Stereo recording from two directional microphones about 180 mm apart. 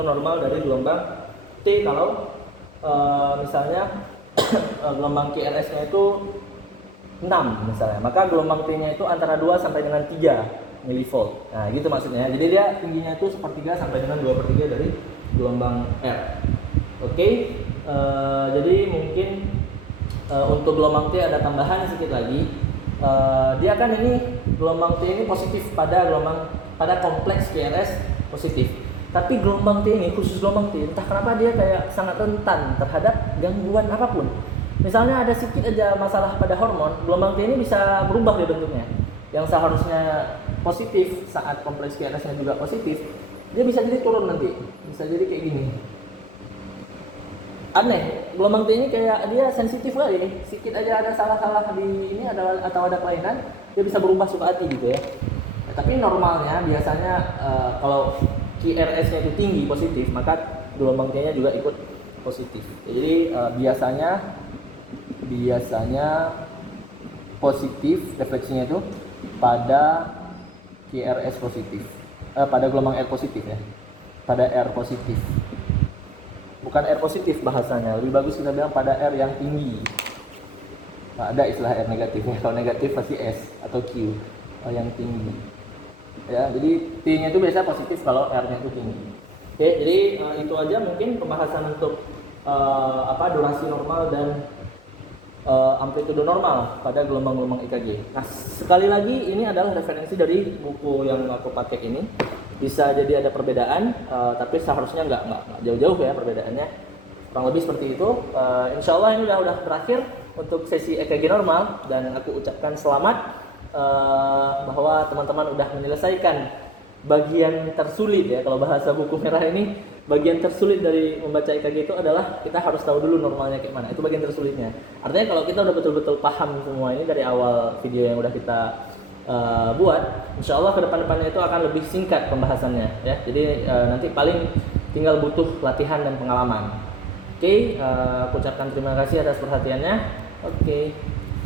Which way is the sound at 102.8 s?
20° right (ahead or behind).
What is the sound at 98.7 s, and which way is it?
A woman's voice, 20° right (ahead or behind).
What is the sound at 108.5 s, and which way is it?
A woman's voice, 20° right (ahead or behind).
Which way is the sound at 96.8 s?
20° right (ahead or behind).